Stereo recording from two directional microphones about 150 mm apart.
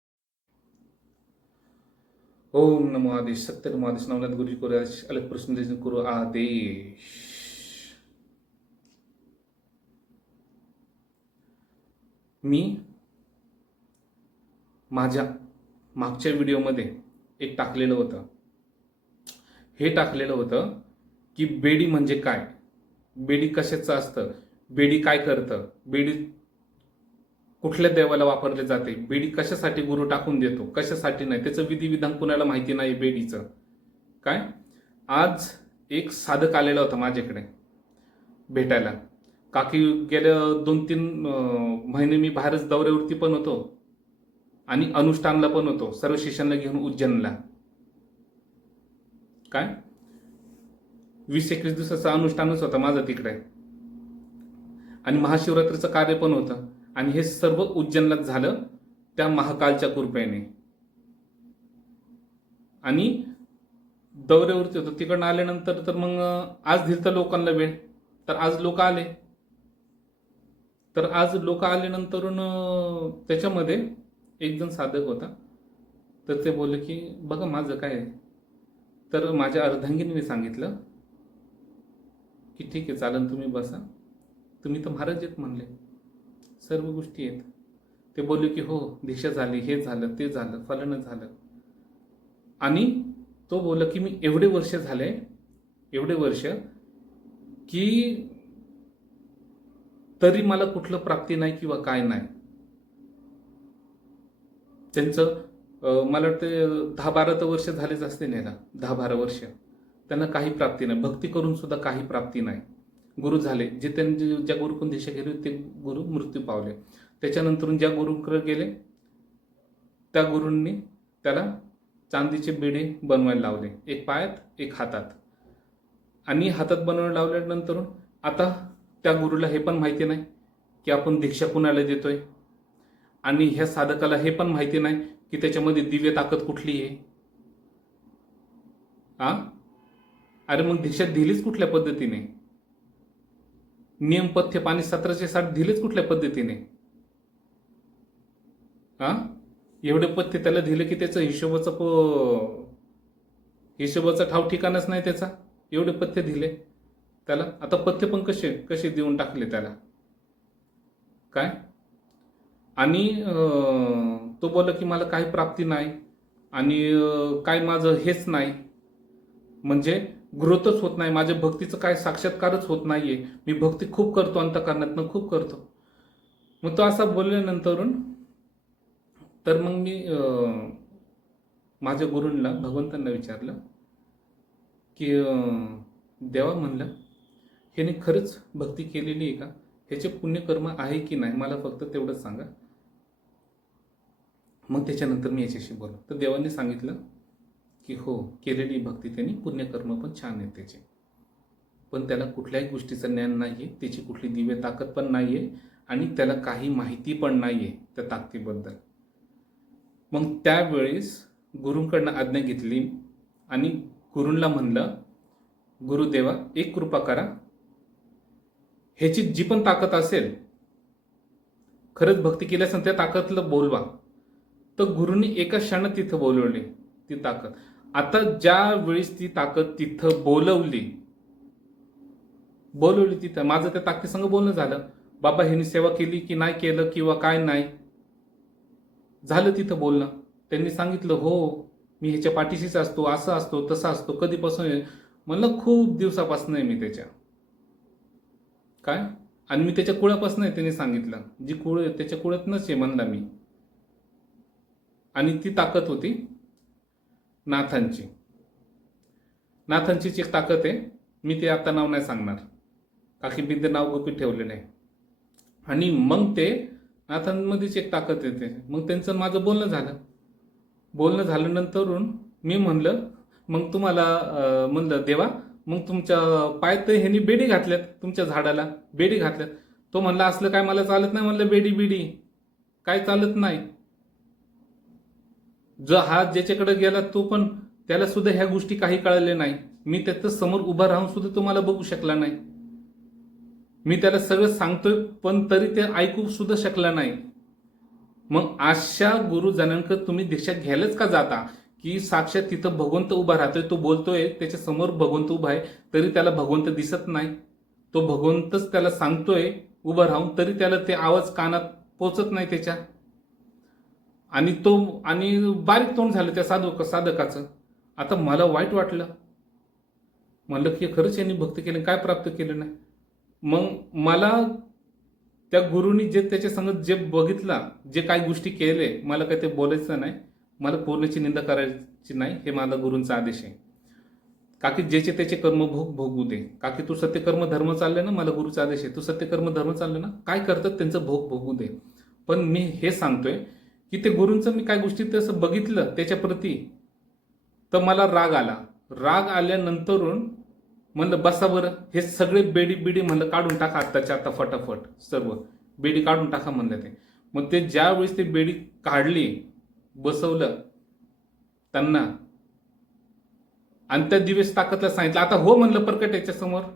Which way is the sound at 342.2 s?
5° right (ahead or behind).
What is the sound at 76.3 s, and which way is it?
A man's voice, 5° right (ahead or behind).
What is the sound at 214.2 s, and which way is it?
A man's voice, 5° right (ahead or behind).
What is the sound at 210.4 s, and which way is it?
A man's voice, centre (ahead or behind).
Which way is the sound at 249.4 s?
5° right (ahead or behind).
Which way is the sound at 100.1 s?
5° right (ahead or behind).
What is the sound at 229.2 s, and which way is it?
Speech, 5° right (ahead or behind).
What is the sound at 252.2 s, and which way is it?
Speech, 5° right (ahead or behind).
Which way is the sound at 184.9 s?
5° right (ahead or behind).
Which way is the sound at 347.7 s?
5° right (ahead or behind).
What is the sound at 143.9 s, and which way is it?
Speech, 5° right (ahead or behind).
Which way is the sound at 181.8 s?
5° right (ahead or behind).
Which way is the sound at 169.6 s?
5° right (ahead or behind).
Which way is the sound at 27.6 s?
5° right (ahead or behind).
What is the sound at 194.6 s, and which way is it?
Speech, 5° right (ahead or behind).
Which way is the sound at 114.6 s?
5° right (ahead or behind).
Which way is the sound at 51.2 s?
5° right (ahead or behind).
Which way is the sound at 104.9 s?
5° right (ahead or behind).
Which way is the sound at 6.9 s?
10° right (ahead or behind).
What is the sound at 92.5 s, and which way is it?
A man's voice, 5° right (ahead or behind).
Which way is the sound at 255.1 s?
5° right (ahead or behind).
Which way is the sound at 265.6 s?
10° right (ahead or behind).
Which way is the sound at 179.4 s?
5° right (ahead or behind).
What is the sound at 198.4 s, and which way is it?
Speech, 5° right (ahead or behind).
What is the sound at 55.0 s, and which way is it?
A man's voice, 5° right (ahead or behind).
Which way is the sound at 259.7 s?
5° right (ahead or behind).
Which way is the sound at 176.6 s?
5° right (ahead or behind).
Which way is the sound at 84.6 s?
5° right (ahead or behind).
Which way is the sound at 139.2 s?
Centre (ahead or behind).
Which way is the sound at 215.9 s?
5° right (ahead or behind).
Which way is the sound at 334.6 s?
5° right (ahead or behind).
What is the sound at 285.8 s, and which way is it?
Speech, 5° right (ahead or behind).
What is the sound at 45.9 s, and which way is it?
A man's voice, 5° right (ahead or behind).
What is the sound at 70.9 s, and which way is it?
A man's voice, 5° right (ahead or behind).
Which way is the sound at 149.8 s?
5° right (ahead or behind).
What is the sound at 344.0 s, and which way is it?
Speech, 5° right (ahead or behind).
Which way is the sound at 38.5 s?
5° right (ahead or behind).